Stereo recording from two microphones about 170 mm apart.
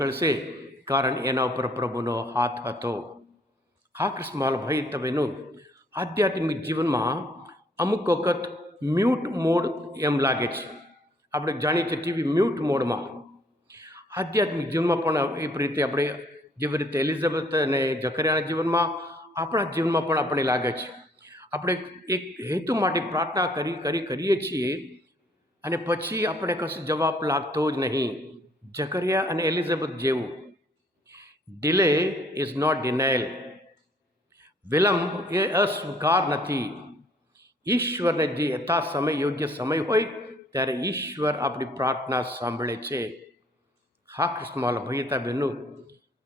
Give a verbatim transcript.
કળશે, કારણ એના ઉપર પ્રભુનો હાથ હતો. હા કૃષ્ણ ભાઈ તવેનું આધ્યાત્મિક જીવનમાં અમુક વખત મ્યુટ મોડ એમ લાગે છે. આપણે જાણીએ છીએ ટીવી મ્યુટ મોડમાં. આધ્યાત્મિક જીવનમાં પણ એ રીતે આપણે જેવી રીતે એલિઝાબેથ અને ઝકરિયાના જીવનમાં, આપણા જીવનમાં પણ આપણે લાગે છે. આપણે એક હેતુ માટે પ્રાર્થના કરી કરી કરીએ છીએ અને પછી આપણે કશું જવાબ લાગતો જ નહીં. ઝકરિયા અને એલિઝાબેથ જેવું. Delay is not denial. વિલંબ એ અસ્વીકાર નથી. ઈશ્વરને જે યથા સમય યોગ્ય સમય હોય ત્યારે ઈશ્વર આપણી પ્રાર્થના સાંભળે છે. હા કૃષ્ણ ભાઈતા બહેનો,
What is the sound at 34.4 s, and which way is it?
A man's voice, 10° right (ahead or behind).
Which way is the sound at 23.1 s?
15° right (ahead or behind).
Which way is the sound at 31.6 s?
15° right (ahead or behind).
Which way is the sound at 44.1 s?
15° right (ahead or behind).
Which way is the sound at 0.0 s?
15° right (ahead or behind).